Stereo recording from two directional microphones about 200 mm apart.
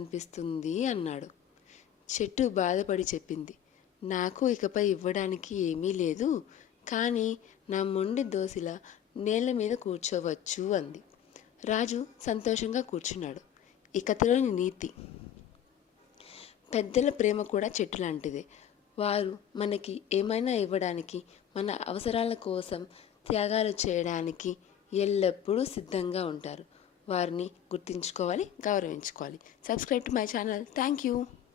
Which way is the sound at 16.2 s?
30° left (ahead or behind).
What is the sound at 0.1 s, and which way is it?
A woman's voice, 35° left (ahead or behind).